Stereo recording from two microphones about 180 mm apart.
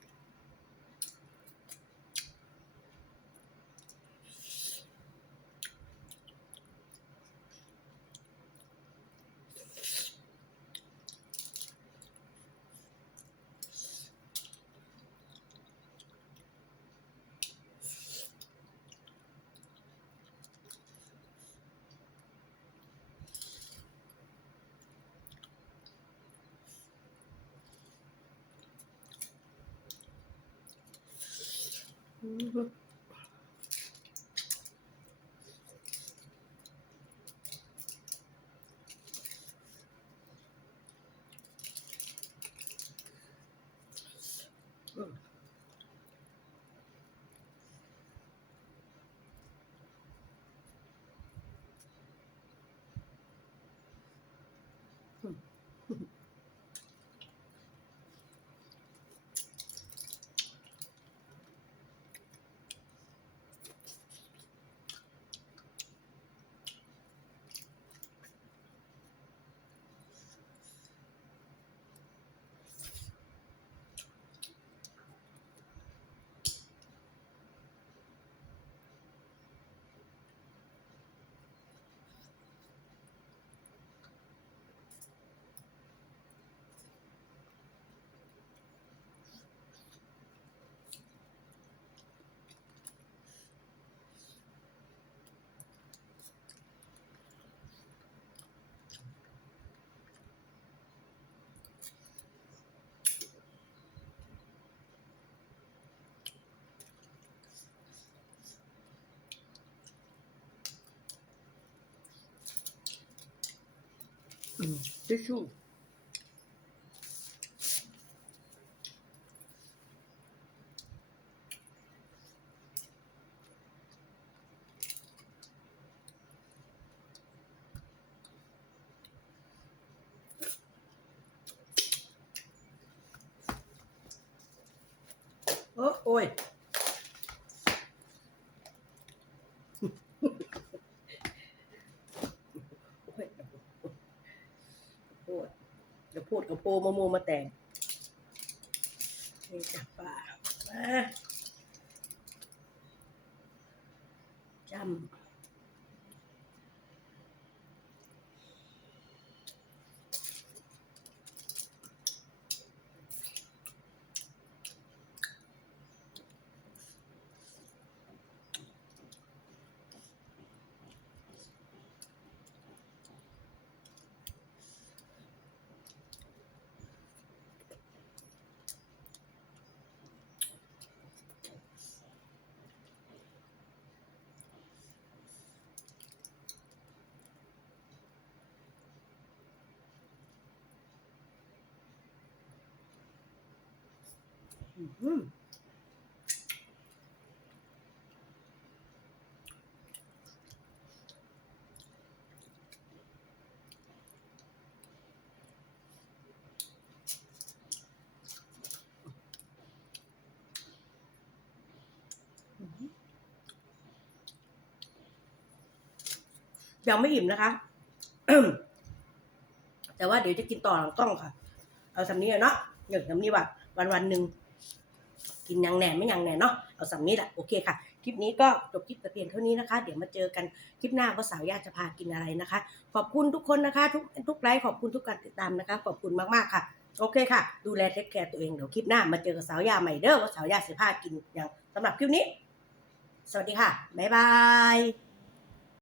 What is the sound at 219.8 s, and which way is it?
Speech, 15° right (ahead or behind).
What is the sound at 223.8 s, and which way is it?
Speech, 10° right (ahead or behind).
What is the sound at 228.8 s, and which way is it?
Speech, 15° right (ahead or behind).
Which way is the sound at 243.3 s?
15° right (ahead or behind).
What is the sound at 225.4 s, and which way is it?
Speech, 15° right (ahead or behind).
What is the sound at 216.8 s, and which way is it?
Speech, 15° right (ahead or behind).